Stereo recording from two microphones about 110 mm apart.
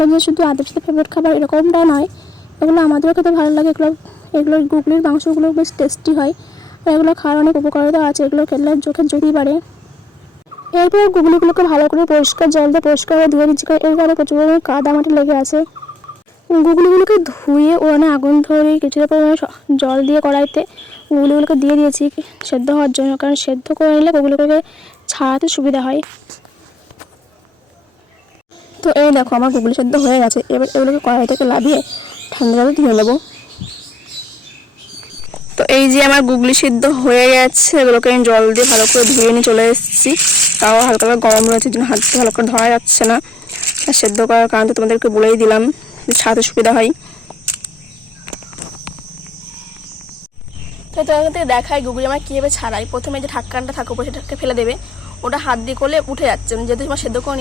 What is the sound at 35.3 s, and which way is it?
Speech, 10° left (ahead or behind).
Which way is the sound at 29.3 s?
25° left (ahead or behind).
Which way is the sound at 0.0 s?
40° left (ahead or behind).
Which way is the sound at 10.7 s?
35° left (ahead or behind).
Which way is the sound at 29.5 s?
40° left (ahead or behind).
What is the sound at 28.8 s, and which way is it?
Speech, 45° left (ahead or behind).